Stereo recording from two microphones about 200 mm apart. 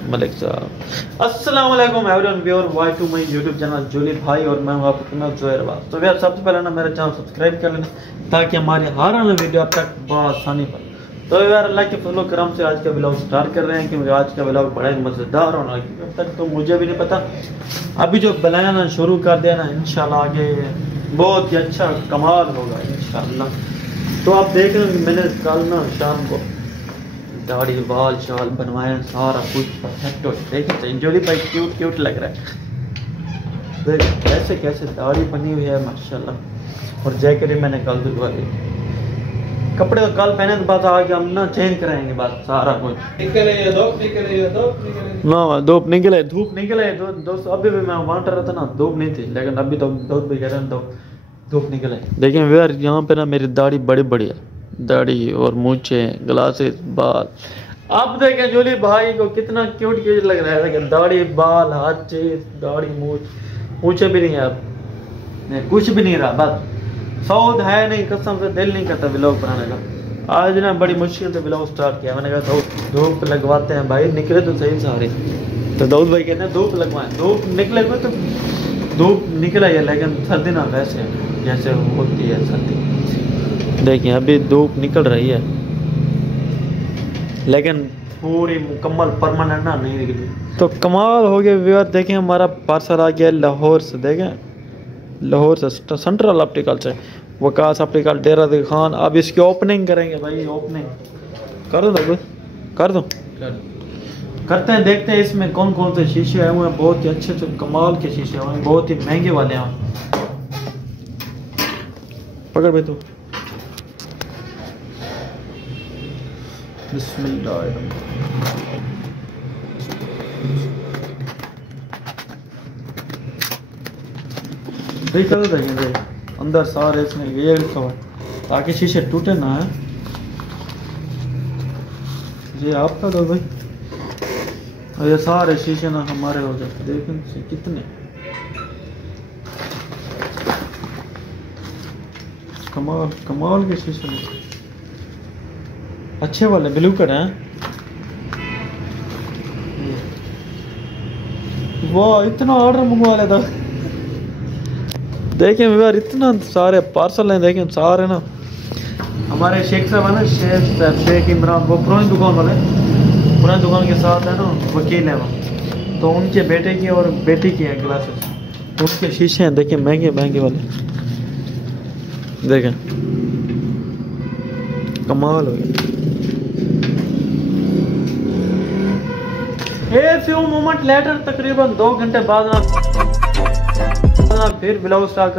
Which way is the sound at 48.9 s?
5° right (ahead or behind).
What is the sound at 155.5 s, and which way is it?
Speech, 5° left (ahead or behind).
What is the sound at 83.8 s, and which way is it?
Speech, 5° right (ahead or behind).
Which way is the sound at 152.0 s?
30° left (ahead or behind).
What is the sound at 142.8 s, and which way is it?
Speech, 25° left (ahead or behind).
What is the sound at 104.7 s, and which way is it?
A woman's voice, 10° right (ahead or behind).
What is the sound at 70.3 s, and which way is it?
A man's voice, 5° right (ahead or behind).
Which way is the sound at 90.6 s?
5° right (ahead or behind).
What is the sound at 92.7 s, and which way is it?
A man's voice, centre (ahead or behind).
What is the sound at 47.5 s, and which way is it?
A man's voice, 5° right (ahead or behind).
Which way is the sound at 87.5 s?
20° right (ahead or behind).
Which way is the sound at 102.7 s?
Centre (ahead or behind).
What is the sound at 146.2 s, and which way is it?
Speech, 30° left (ahead or behind).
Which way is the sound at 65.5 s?
10° right (ahead or behind).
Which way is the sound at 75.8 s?
15° left (ahead or behind).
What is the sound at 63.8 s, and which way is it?
A man's voice, 10° right (ahead or behind).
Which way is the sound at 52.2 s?
10° left (ahead or behind).